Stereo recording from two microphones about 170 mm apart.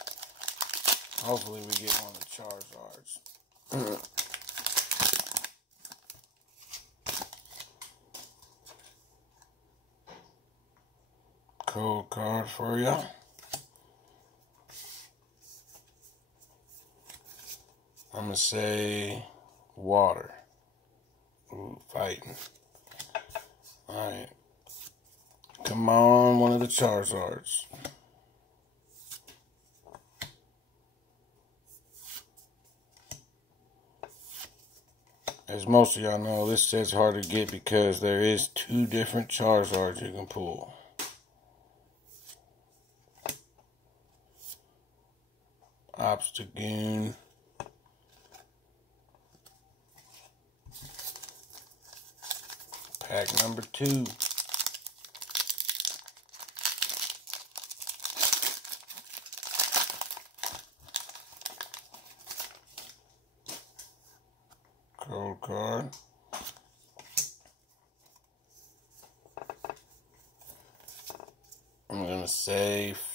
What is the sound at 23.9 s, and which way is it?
Speech, 45° right (ahead or behind).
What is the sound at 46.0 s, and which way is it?
Speech, 45° right (ahead or behind).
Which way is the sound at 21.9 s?
45° right (ahead or behind).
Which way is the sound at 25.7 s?
50° right (ahead or behind).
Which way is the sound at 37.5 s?
45° right (ahead or behind).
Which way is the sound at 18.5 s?
45° right (ahead or behind).